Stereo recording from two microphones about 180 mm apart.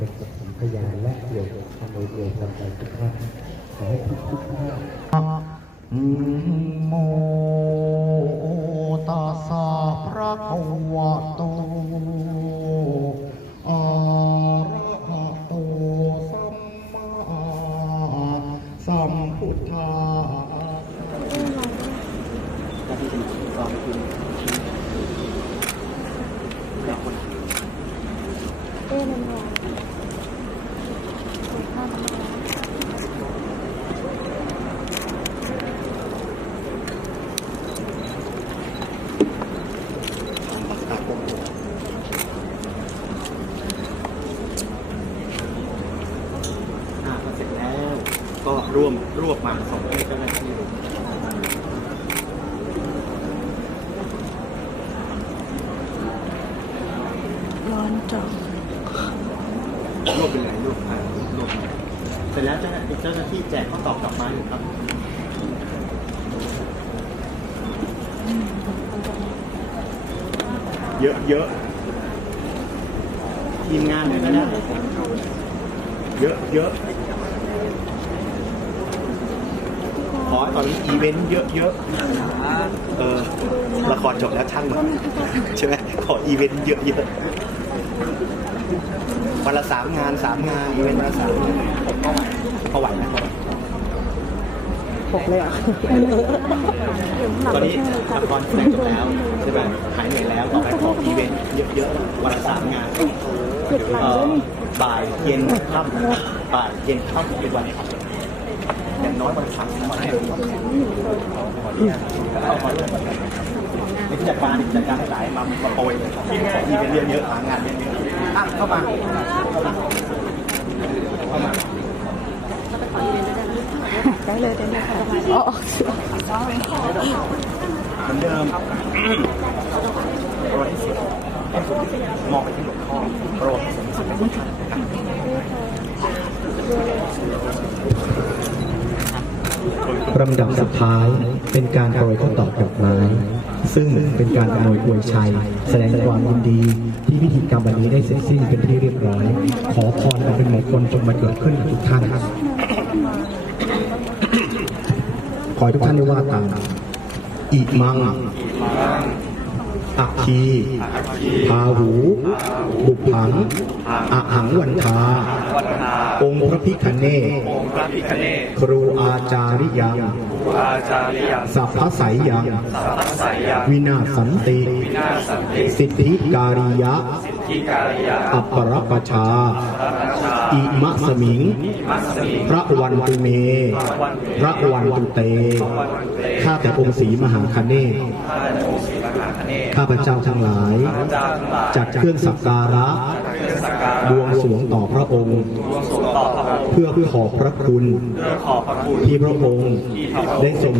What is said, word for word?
สัมภยาและเกี่ยวกับอำนวยเกี่ยวกับการทุกท่านขอให้ทุกทุกท่านโมตัสสะภะคะวะโตอะระหะโตสัมมาสัมพุทธัสสะเอ๊ะมันร้อนสุดท้ายมันร้อนอ่าพอเสร็จแล้วก็รวมรวบมาสองเลขก็ได้ที่รู้ร้อนจังรวบเป็นไรรวบผ่านรวบมาเสร็จแล้วเจ้าหน้าที่เจ้าหน้าที่แจกข้อตอบกลับมาอยู่ครับเยอะเยอะทีมงานเลยก็ได้เยอะเยอะขอตอนนี้อีเวนต์เยอะเยอะเออละครจบแล้วช่างมันใช่ไหมขออีเวนต์เยอะเยอะวันละสามงานสามงานอีเวนต์วันละสามงานเขาไหวไหมหกเลยอ่ะตอนนี้ละครแสดงจบแล้วใช่ไหมหายเหนื่อยแล้วต่อไปขออีเวนต์เยอะๆวันละสามงานบ่ายเย็นค่ำบ่ายเย็นค่ำเป็นวันพักอย่างน้อยวันพักวันไหนเอาขอเลยในกิจการกิจการหลายมามาโปรยที่ขออีเวนต์เยอะๆหางานเยอะๆอ่ะเข้ามาเข้ามาเข้ามาได้เลยได้เลยค่ะอ๋อเหมือนเดิมโปรให้สุดให้สุดมองไปที่หลวงพ่อโปรให้สุดสุดให้สุดลำดับสุดท้ายเป็นการโปรยข้อตอบดอกไม้ซึ่งเป็นการอำนวยอวยชัยแสดงความยินดีที่พิธีกรรมวันนี้ได้เสร็จสิ้นเป็นที่เรียบร้อยขอพรอันเป็นมงคลจงมาเกิดขึ้นกับทุกท่านขอให้ทุกท่านได้ว่าตามอิมังอัคคีพาหูบุพังอะหังวันทาองค์พระพิฆเนศครูอาจาริยังสัพพไสยังวินาสันติสิทธิการิยะอัปปรปชาอิมะสมิงพระวันตุเมพระวันตุเตข้าแต่องค์ศรีมหาคเนศข้าพเจ้าทั้งหลายจัดเครื่องสักการะบวงสรวงต่อพระองค์เพื่อขอบพระคุณที่พระองค์ได้ทรง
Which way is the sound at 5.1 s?
Centre (ahead or behind).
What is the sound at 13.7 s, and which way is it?
Mantra, 60° left (ahead or behind).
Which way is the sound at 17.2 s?
60° left (ahead or behind).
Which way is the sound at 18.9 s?
50° left (ahead or behind).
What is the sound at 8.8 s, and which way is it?
Mantra, centre (ahead or behind).